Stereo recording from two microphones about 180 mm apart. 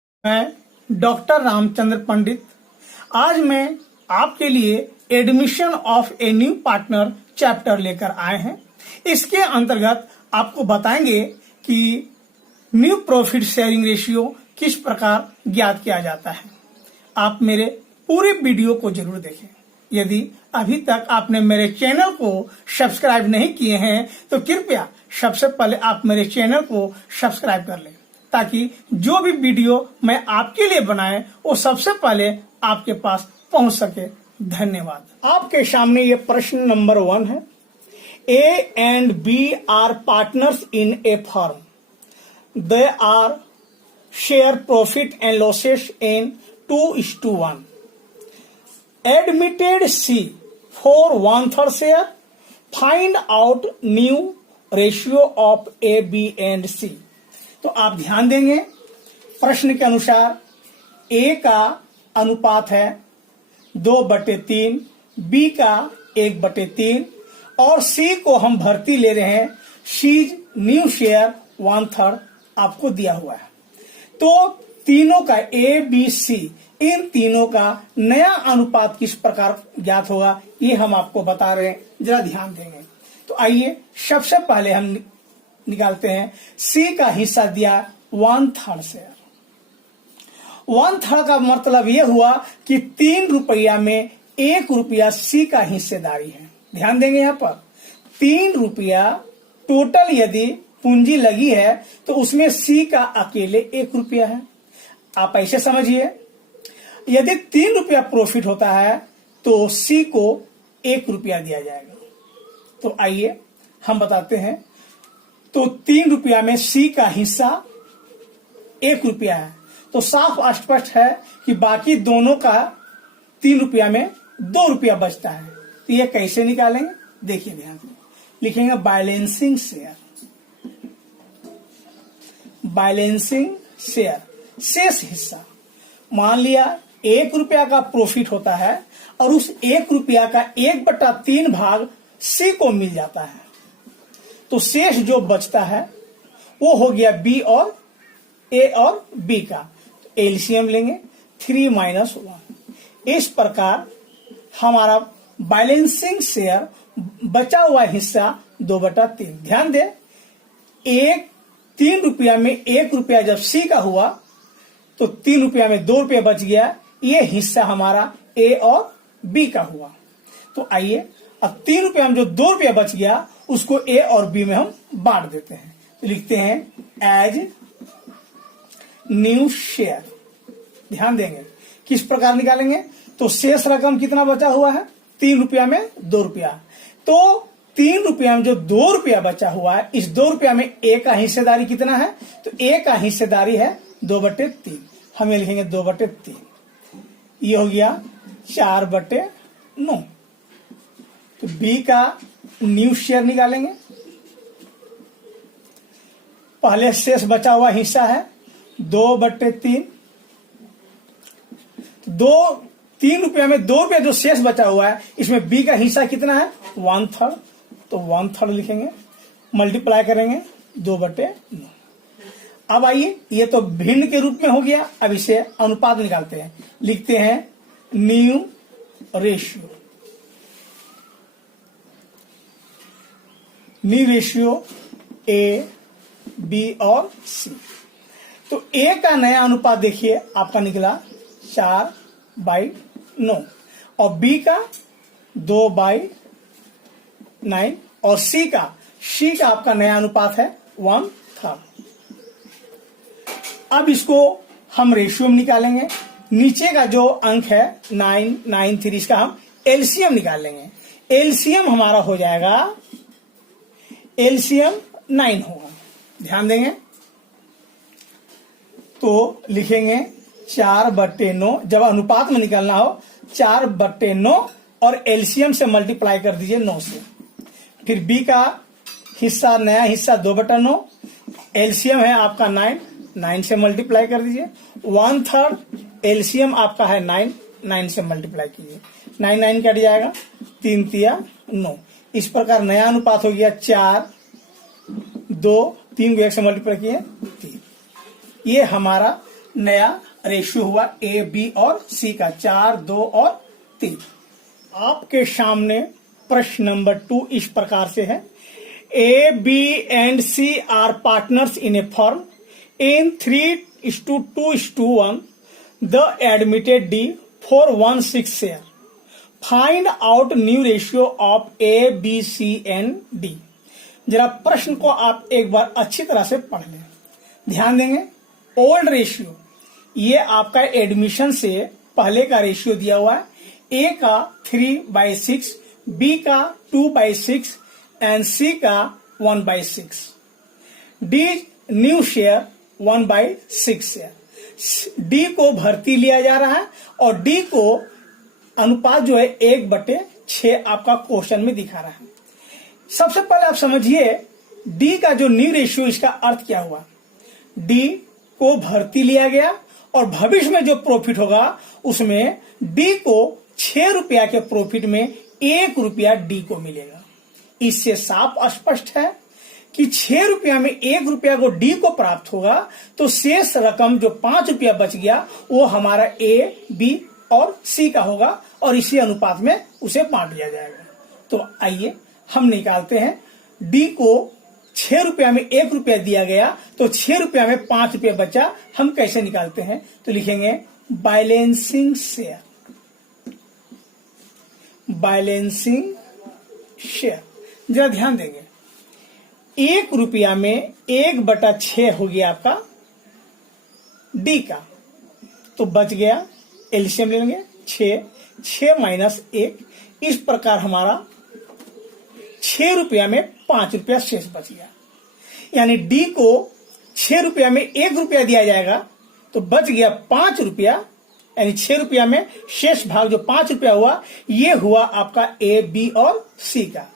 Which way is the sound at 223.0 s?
50° left (ahead or behind).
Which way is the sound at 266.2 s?
55° left (ahead or behind).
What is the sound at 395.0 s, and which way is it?
Speech, 50° left (ahead or behind).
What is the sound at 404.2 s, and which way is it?
Speech, 50° left (ahead or behind).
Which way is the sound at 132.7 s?
50° left (ahead or behind).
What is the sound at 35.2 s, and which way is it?
Speech, 50° left (ahead or behind).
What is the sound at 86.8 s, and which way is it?
Speech, 50° left (ahead or behind).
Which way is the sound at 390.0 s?
50° left (ahead or behind).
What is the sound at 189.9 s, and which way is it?
Speech, 50° left (ahead or behind).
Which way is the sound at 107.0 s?
50° left (ahead or behind).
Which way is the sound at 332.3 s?
50° left (ahead or behind).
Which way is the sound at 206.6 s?
45° left (ahead or behind).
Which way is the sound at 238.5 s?
45° left (ahead or behind).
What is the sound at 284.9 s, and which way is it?
Speech, 45° left (ahead or behind).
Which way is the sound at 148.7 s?
45° left (ahead or behind).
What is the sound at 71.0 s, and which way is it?
Speech, 45° left (ahead or behind).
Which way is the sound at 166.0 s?
45° left (ahead or behind).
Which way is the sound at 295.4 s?
45° left (ahead or behind).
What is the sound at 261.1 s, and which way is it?
Speech, 55° left (ahead or behind).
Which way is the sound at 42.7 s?
40° left (ahead or behind).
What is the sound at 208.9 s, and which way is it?
Speech, 45° left (ahead or behind).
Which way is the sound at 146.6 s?
45° left (ahead or behind).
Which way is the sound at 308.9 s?
50° left (ahead or behind).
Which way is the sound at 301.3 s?
55° left (ahead or behind).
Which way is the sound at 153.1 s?
45° left (ahead or behind).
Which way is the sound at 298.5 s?
45° left (ahead or behind).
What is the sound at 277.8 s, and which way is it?
Speech, 45° left (ahead or behind).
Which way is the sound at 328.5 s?
50° left (ahead or behind).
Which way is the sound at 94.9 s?
50° left (ahead or behind).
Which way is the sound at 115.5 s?
50° left (ahead or behind).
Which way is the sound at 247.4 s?
45° left (ahead or behind).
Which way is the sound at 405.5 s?
40° left (ahead or behind).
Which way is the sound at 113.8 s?
50° left (ahead or behind).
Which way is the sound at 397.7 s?
60° left (ahead or behind).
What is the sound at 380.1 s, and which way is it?
A woman's voice, 50° left (ahead or behind).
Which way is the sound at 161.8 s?
55° left (ahead or behind).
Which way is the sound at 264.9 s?
40° left (ahead or behind).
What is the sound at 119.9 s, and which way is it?
Speech, 50° left (ahead or behind).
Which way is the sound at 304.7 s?
50° left (ahead or behind).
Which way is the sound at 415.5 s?
50° left (ahead or behind).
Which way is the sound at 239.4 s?
50° left (ahead or behind).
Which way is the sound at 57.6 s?
50° left (ahead or behind).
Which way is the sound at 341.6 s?
50° left (ahead or behind).